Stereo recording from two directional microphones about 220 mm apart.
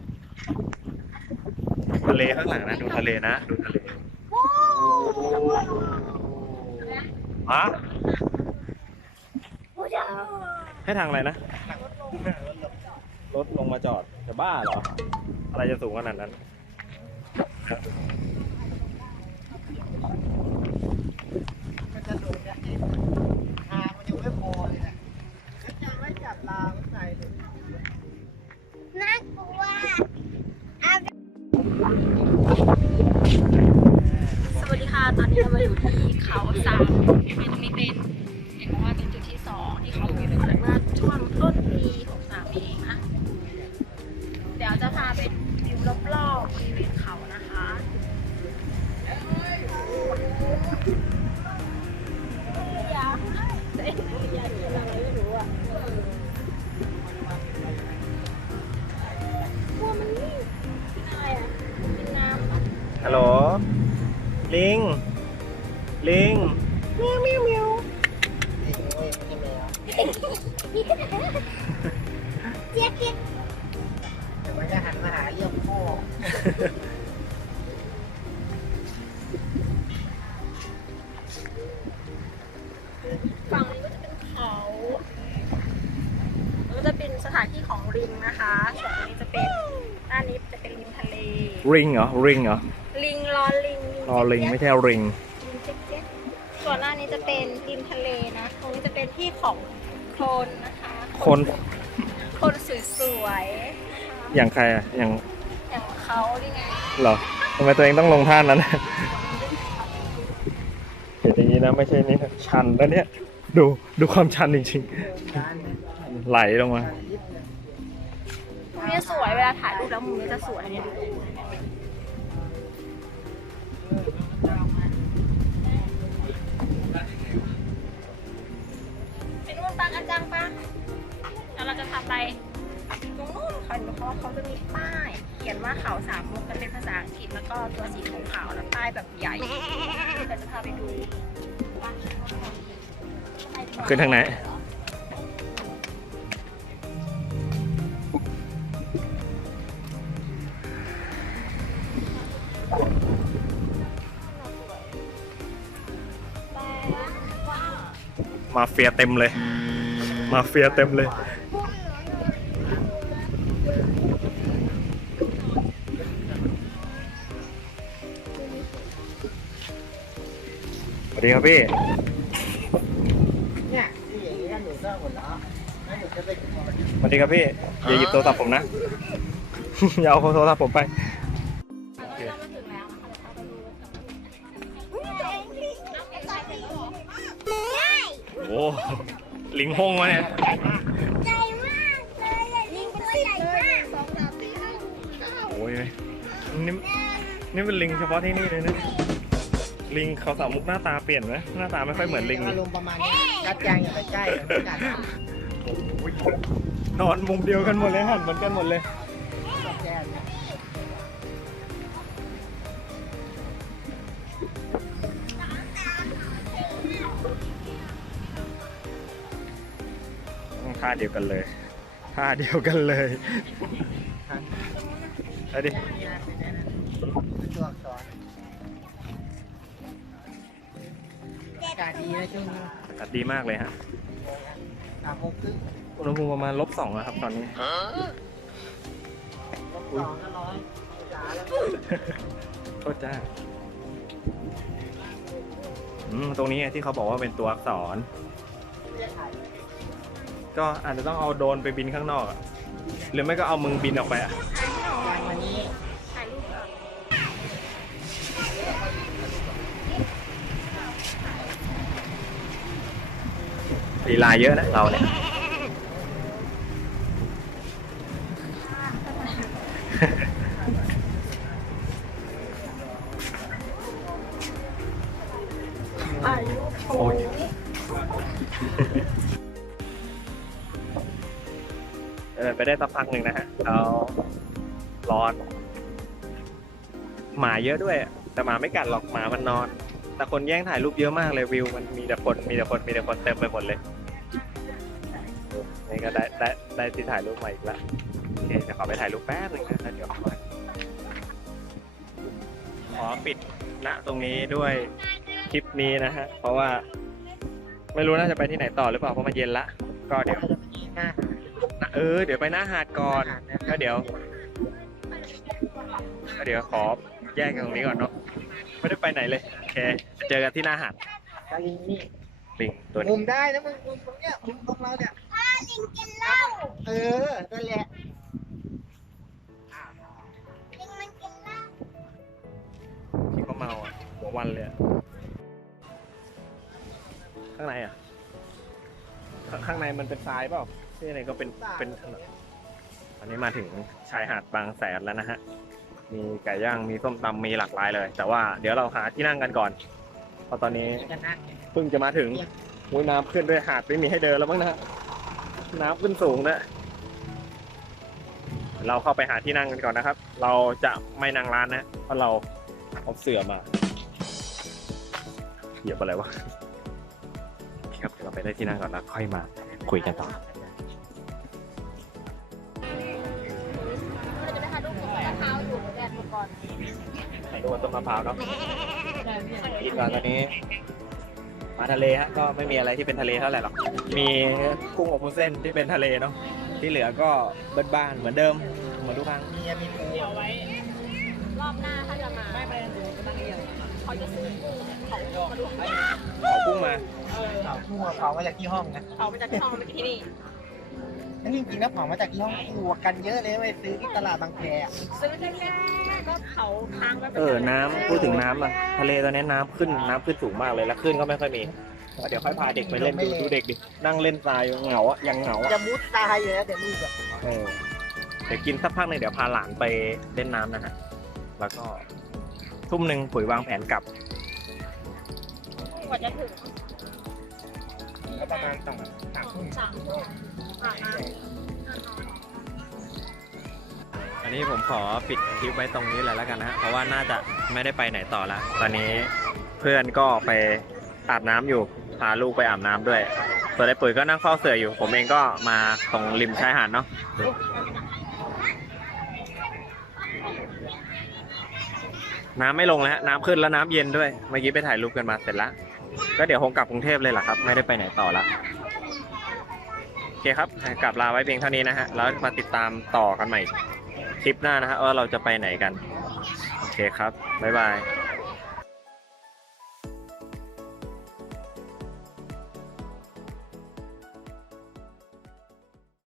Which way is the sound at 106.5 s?
Centre (ahead or behind).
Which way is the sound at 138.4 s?
Centre (ahead or behind).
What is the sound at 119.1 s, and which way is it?
A woman's voice, 5° right (ahead or behind).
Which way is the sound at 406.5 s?
45° left (ahead or behind).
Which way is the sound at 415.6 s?
Centre (ahead or behind).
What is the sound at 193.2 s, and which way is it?
Children playing, 30° left (ahead or behind).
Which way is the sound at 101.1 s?
5° right (ahead or behind).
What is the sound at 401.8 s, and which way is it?
Speech, 40° left (ahead or behind).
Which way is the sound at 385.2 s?
35° right (ahead or behind).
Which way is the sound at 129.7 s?
Centre (ahead or behind).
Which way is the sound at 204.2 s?
Centre (ahead or behind).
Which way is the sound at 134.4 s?
5° right (ahead or behind).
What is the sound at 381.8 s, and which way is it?
Speech, 35° right (ahead or behind).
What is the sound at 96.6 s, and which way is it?
A man's voice, centre (ahead or behind).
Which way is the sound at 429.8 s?
35° right (ahead or behind).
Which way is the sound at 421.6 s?
Centre (ahead or behind).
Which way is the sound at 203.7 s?
10° left (ahead or behind).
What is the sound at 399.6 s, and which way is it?
Speech, 35° left (ahead or behind).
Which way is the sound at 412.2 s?
20° right (ahead or behind).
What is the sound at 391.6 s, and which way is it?
Speech, 5° left (ahead or behind).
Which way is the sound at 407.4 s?
10° right (ahead or behind).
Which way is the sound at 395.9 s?
Centre (ahead or behind).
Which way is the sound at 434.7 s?
5° left (ahead or behind).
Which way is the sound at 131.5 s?
Centre (ahead or behind).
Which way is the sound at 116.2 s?
Centre (ahead or behind).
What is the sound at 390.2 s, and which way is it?
Music, 30° left (ahead or behind).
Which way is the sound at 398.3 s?
5° right (ahead or behind).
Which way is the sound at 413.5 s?
30° right (ahead or behind).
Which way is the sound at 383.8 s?
Centre (ahead or behind).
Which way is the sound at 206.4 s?
Centre (ahead or behind).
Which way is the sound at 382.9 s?
10° right (ahead or behind).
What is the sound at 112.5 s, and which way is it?
A man's voice, 15° right (ahead or behind).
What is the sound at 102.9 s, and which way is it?
A man's voice, centre (ahead or behind).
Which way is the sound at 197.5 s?
5° right (ahead or behind).